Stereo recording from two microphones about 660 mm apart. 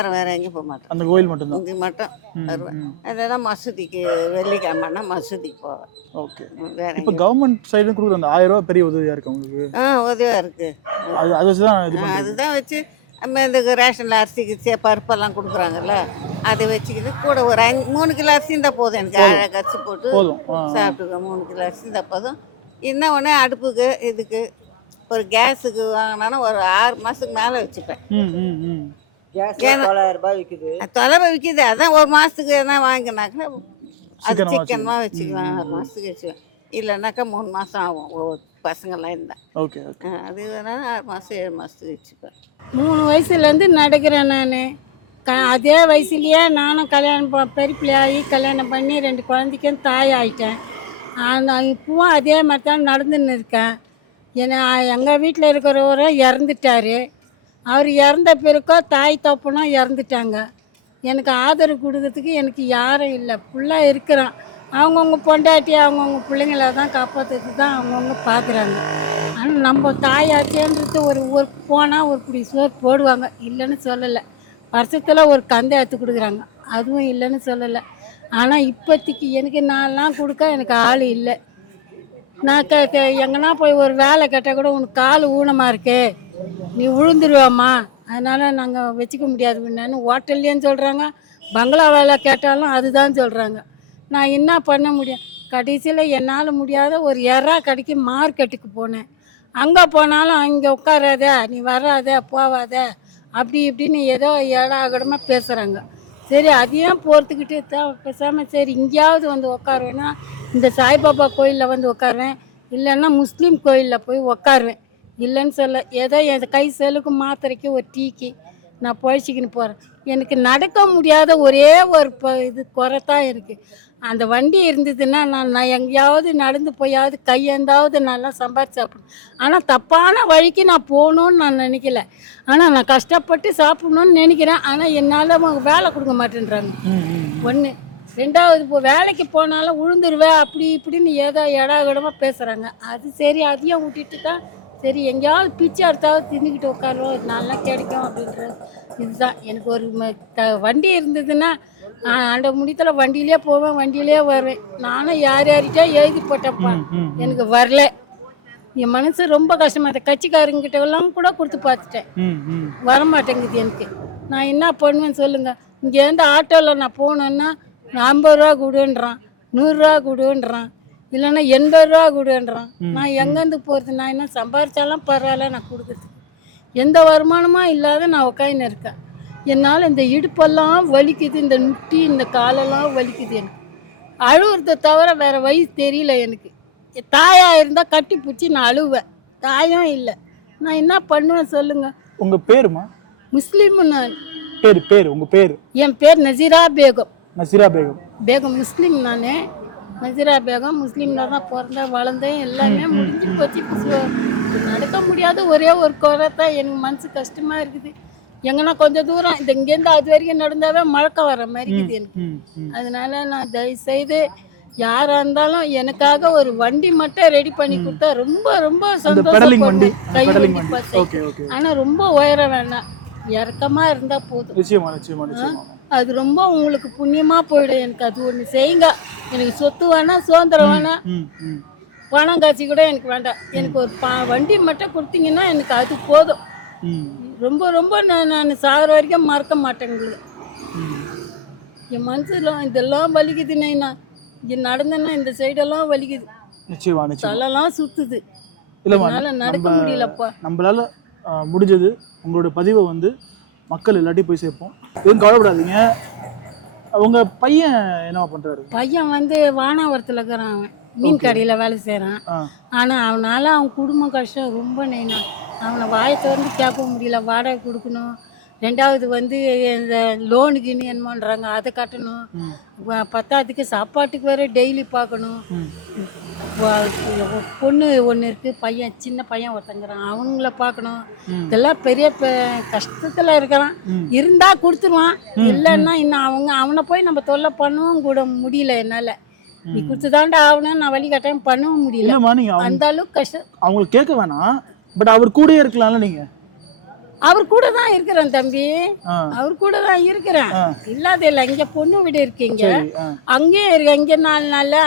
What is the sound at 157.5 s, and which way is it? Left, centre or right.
A woman's voice, left.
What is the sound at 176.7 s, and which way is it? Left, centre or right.
Speech, left.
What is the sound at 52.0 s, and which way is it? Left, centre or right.
A woman's voice, left.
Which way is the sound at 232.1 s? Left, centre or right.
Left.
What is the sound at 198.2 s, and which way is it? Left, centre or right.
Speech, left.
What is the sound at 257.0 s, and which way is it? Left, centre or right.
Speech, centre.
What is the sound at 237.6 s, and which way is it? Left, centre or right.
Speech, left.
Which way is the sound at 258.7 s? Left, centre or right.
Left.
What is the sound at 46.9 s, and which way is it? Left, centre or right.
Speech, left.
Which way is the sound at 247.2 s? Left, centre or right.
Left.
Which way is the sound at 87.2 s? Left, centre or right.
Left.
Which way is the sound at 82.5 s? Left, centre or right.
Left.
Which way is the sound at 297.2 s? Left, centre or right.
Left.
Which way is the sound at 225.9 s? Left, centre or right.
Left.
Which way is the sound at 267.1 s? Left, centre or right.
Left.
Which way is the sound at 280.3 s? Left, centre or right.
Left.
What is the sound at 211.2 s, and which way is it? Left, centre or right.
Speech, left.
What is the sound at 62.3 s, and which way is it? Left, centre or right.
Speech, left.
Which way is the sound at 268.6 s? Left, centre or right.
Left.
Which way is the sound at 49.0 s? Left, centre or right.
Left.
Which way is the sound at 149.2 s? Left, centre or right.
Left.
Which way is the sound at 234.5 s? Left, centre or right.
Left.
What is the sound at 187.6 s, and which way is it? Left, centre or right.
A woman's voice, left.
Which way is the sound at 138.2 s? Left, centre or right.
Left.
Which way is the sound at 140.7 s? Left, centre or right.
Left.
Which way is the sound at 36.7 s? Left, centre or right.
Left.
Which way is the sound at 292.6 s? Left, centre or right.
Left.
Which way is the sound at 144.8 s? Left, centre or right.
Left.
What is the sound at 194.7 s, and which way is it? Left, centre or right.
A man's voice, right.